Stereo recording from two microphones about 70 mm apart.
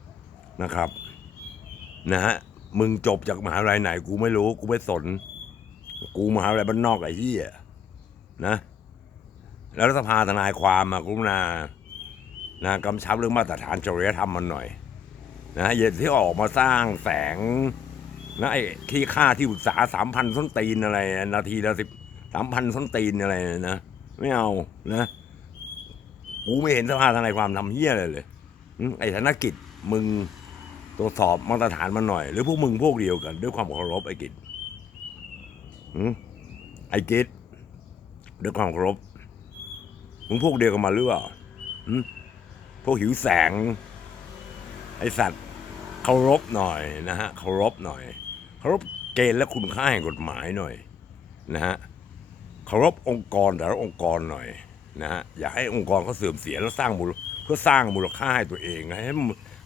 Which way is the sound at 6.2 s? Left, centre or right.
Left.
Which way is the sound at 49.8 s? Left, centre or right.
Centre.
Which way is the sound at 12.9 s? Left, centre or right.
Left.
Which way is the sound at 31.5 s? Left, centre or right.
Left.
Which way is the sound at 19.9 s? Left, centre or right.
Left.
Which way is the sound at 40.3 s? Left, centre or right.
Left.